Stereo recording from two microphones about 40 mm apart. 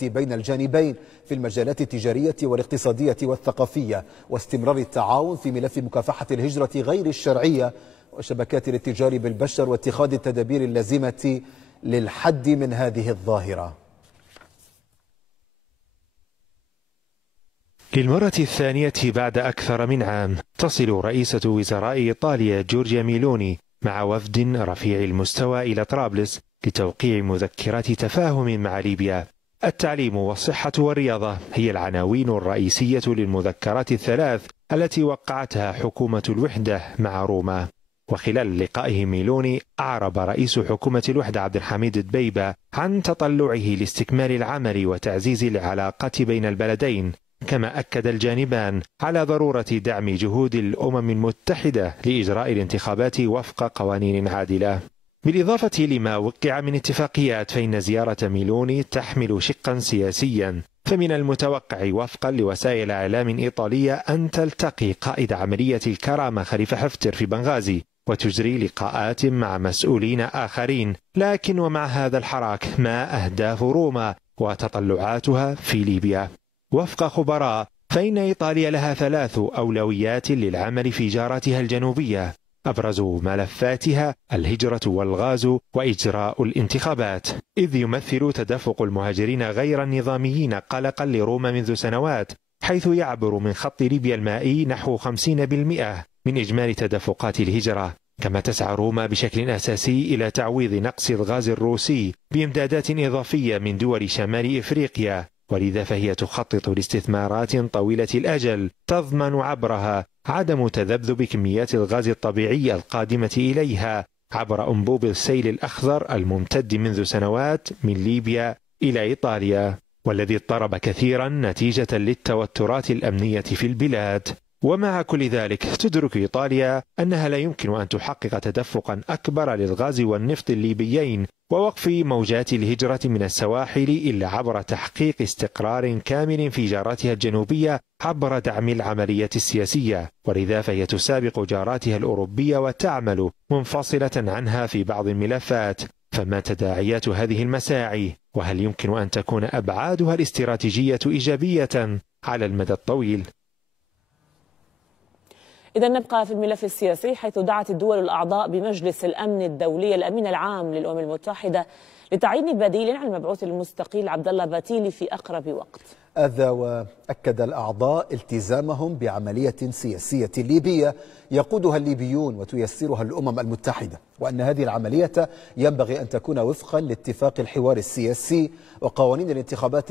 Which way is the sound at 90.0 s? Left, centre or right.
Centre.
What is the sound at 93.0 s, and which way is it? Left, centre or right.
Speech, centre.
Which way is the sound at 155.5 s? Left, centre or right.
Centre.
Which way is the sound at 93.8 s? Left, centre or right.
Centre.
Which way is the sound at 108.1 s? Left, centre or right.
Centre.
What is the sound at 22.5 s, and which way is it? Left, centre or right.
Speech, centre.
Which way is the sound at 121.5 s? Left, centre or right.
Centre.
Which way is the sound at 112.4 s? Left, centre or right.
Centre.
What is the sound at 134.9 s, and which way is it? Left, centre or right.
Speech, centre.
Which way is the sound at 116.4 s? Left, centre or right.
Centre.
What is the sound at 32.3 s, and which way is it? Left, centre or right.
Speech, centre.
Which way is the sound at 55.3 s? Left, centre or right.
Centre.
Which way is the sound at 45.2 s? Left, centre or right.
Right.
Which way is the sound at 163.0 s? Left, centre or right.
Centre.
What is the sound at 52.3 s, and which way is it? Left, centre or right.
Speech, centre.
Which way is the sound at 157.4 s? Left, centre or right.
Centre.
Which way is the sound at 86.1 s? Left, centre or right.
Centre.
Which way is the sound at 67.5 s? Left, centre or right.
Centre.